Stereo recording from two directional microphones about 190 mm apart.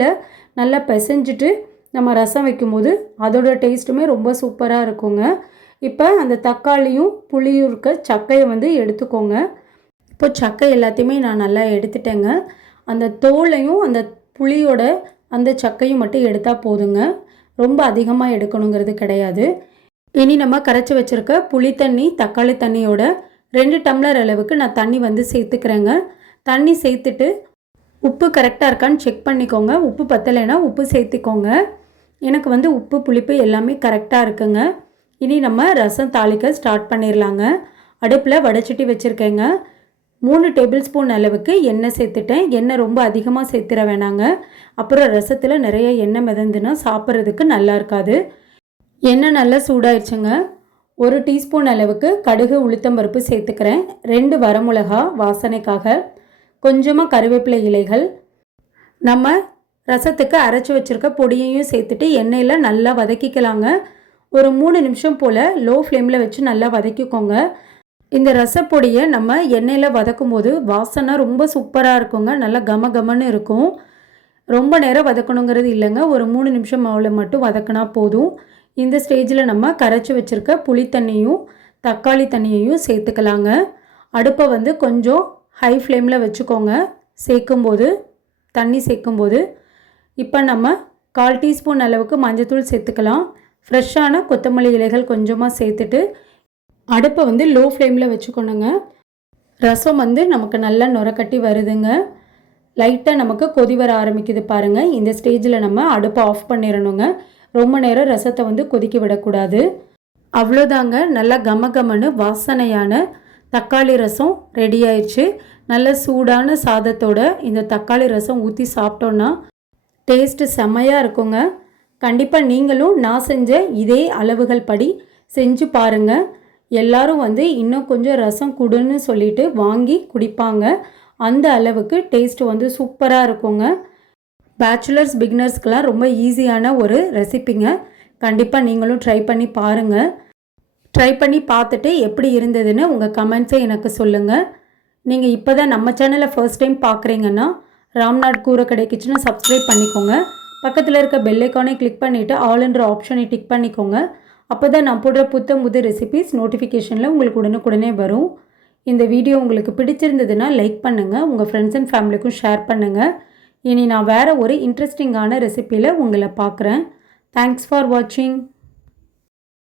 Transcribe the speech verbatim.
நல்லா பிசைஞ்சிட்டு நம்ம ரசம் வைக்கும்போது அதோட டேஸ்ட்டுமே ரொம்ப சூப்பராக இருக்குங்க. இப்போ அந்த தக்காளியும் புளியும் இருக்க சக்கையை வந்து எடுத்துக்கோங்க. இப்போ சக்கை எல்லாத்தையுமே நான் நல்லா எடுத்துட்டேங்க. அந்த தோலையும் அந்த புளியோட அந்த சக்கையும் மட்டும் எடுத்தால் போதுங்க. ரொம்ப அதிகமாக எடுக்கணுங்கிறது கிடையாது. இனி நம்ம கரைச்சி வச்சுருக்க புளி தண்ணி தக்காளி தண்ணியோட ரெண்டு டம்ளர் அளவுக்கு நான் தண்ணி வந்து சேர்த்துக்கிறேங்க. தண்ணி சேர்த்துட்டு உப்பு கரெக்டாக இருக்கான்னு செக் பண்ணிக்கோங்க. உப்பு பத்தலைன்னா உப்பு சேர்த்துக்கோங்க. எனக்கு வந்து உப்பு புளிப்பு எல்லாமே கரெக்டாக இருக்குங்க. இனி நம்ம ரசம் தாளிக்க ஸ்டார்ட் பண்ணிடலாங்க. அடுப்பில் வடைச்சட்டி வச்சுருக்கேங்க. மூணு டேபிள் ஸ்பூன் அளவுக்கு எண்ணெய் சேர்த்துட்டேன். எண்ணெய் ரொம்ப அதிகமாக சேர்த்துற வேணாங்க. அப்புறம் ரசத்தில் நிறைய எண்ணெய் மிதந்துன்னா சாப்பிட்றதுக்கு நல்லா இருக்காது. எண்ணெய் நல்லா சூடாயிடுச்சுங்க. ஒரு டீஸ்பூன் அளவுக்கு கடுகு உளுத்தம்பருப்பு சேர்த்துக்கிறேன். ரெண்டு வரமிளகா வாசனைக்காக, கொஞ்சமாக கருவேப்பிலை இலைகள், நம்ம ரசத்துக்கு அரைச்சி வச்சுருக்க பொடியையும் சேர்த்துட்டு எண்ணெயில் நல்லா வதக்கிக்கலாங்க. ஒரு மூணு நிமிஷம் போல் லோ ஃப்ளேமில் வச்சு நல்லா வதக்கிக்கோங்க. இந்த ரசப்பொடியை நம்ம எண்ணெயில் வதக்கும் போது வாசனை ரொம்ப சூப்பராக இருக்குங்க. நல்லா கம கமன்னு இருக்கும். ரொம்ப நேரம் வதக்கணுங்கிறது இல்லைங்க. ஒரு மூணு நிமிஷம் அவ்வளோ மட்டும் வதக்கினா போதும். இந்த ஸ்டேஜில் நம்ம கரைச்சி வச்சுருக்க புளி தண்ணியும் தக்காளி தண்ணியையும் சேர்த்துக்கலாங்க. அடுப்பை வந்து கொஞ்சம் ஹை ஃப்ளேமில் வச்சுக்கோங்க சேர்க்கும்போது, தண்ணி சேர்க்கும்போது. இப்போ நம்ம கால் டீஸ்பூன் அளவுக்கு மஞ்சத்தூள் சேர்த்துக்கலாம். ஃப்ரெஷ்ஷான கொத்தமல்லி இலைகள் கொஞ்சமாக சேர்த்துட்டு அடுப்பை வந்து லோ ஃப்ளேமில் வச்சுக்கணுங்க. ரசம் வந்து நமக்கு நல்லா நுரக்கட்டி வருதுங்க. லைட்டாக நமக்கு கொதி வர ஆரம்பிக்குது பாருங்கள். இந்த ஸ்டேஜில் நம்ம அடுப்பை ஆஃப் பண்ணிடணுங்க. ரொம்ப நேரம் ரசத்தை வந்து கொதிக்க விடக்கூடாது. அவ்வளோதாங்க, நல்லா கம கமன்னு வாசனையான தக்காளி ரசம் ரெடி ஆயிடுச்சு. நல்ல சூடான சாதத்தோட இந்த தக்காளி ரசம் ஊற்றி சாப்பிட்டோன்னா டேஸ்ட்டு செம்மையாக இருக்குங்க. கண்டிப்பாக நீங்களும் நான் செஞ்ச இதே அளவுகள் படி செஞ்சு பாருங்கள். எல்லாரும் வந்து இன்னும் கொஞ்சம் ரசம் கொடுன்னு சொல்லிட்டு வாங்கி குடிப்பாங்க. அந்த அளவுக்கு டேஸ்ட்டு வந்து சூப்பராக இருக்குங்க. பேச்சுலர்ஸ் பிகினர்ஸ்க்கெலாம் ரொம்ப ஈஸியான ஒரு ரெசிப்பிங்க. கண்டிப்பாக நீங்களும் ட்ரை பண்ணி பாருங்கள். ட்ரை பண்ணி பார்த்துட்டு எப்படி இருந்ததுன்னு உங்கள் கமெண்ட்ஸை எனக்கு சொல்லுங்கள். நீங்கள் இப்போ தான் நம்ம சேனலை ஃபர்ஸ்ட் டைம் பார்க்குறீங்கன்னா ராம்நாத் கூரைக்கடை கிச்சனை சப்ஸ்கிரைப் பண்ணிக்கோங்க. பக்கத்தில் இருக்க பெல் ஐக்கானை கிளிக் பண்ணிவிட்டு ஆல் என்ற ஆப்ஷனை டிக் பண்ணிக்கோங்க. அப்போ தான் நான் போடுற புத்த புது ரெசிபிஸ் நோட்டிஃபிகேஷனில் உங்களுக்கு உடனுக்குடனே வரும். இந்த வீடியோ உங்களுக்கு பிடிச்சிருந்ததுன்னா லைக் பண்ணுங்கள். உங்கள் ஃப்ரெண்ட்ஸ் அண்ட் ஃபேமிலிக்கும் ஷேர் பண்ணுங்கள். இனி நான் வேறு ஒரு இன்ட்ரெஸ்டிங்கான ரெசிப்பியில் உங்களை பார்க்குறேன். தேங்க்ஸ் ஃபார் வாட்சிங்.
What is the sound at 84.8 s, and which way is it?
A woman's voice, 35° right (ahead or behind).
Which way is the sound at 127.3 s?
25° right (ahead or behind).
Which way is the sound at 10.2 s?
40° right (ahead or behind).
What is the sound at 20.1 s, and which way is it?
A woman's voice, 40° right (ahead or behind).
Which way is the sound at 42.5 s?
30° right (ahead or behind).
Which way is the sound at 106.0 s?
30° right (ahead or behind).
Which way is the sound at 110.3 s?
40° right (ahead or behind).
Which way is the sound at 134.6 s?
35° right (ahead or behind).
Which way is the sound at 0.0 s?
25° right (ahead or behind).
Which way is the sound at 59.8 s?
35° right (ahead or behind).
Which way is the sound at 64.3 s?
25° right (ahead or behind).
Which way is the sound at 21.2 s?
35° right (ahead or behind).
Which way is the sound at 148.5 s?
30° right (ahead or behind).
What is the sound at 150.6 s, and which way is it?
Speech, 30° right (ahead or behind).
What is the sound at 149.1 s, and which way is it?
Speech, centre (ahead or behind).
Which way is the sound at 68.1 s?
40° right (ahead or behind).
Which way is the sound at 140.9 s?
40° right (ahead or behind).